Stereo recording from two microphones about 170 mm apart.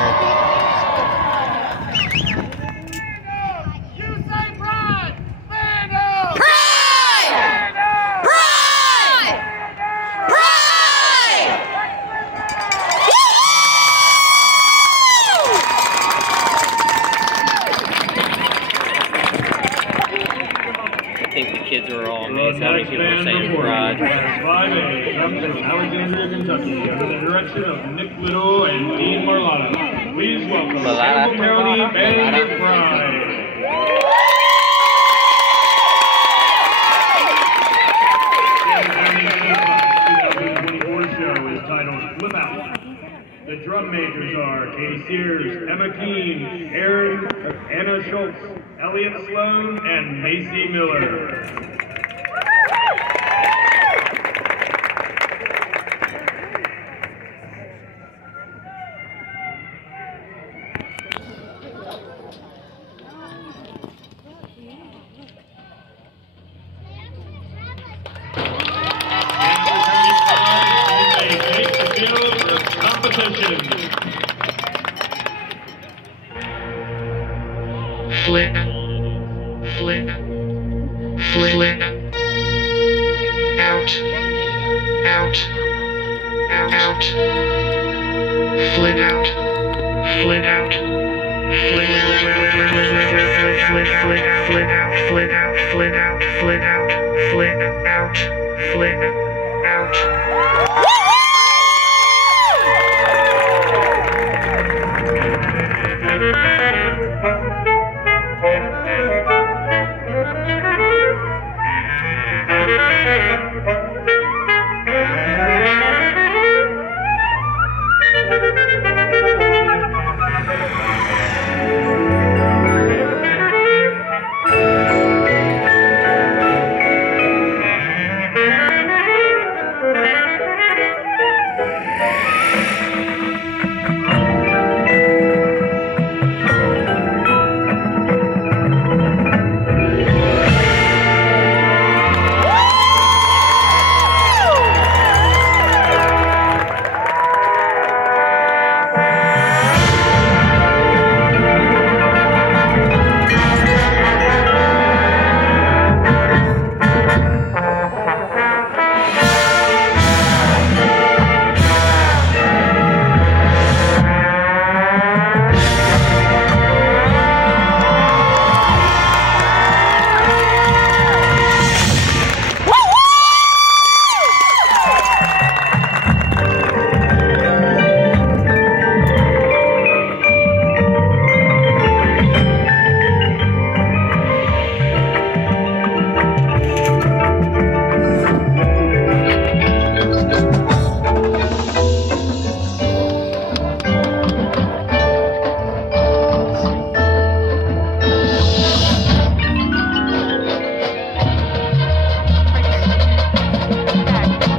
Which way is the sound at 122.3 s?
25° left (ahead or behind).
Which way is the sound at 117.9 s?
Centre (ahead or behind).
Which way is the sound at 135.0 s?
10° left (ahead or behind).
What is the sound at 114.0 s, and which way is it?
Music, centre (ahead or behind).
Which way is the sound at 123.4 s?
Centre (ahead or behind).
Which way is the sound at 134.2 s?
Centre (ahead or behind).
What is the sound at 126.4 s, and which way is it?
Music, centre (ahead or behind).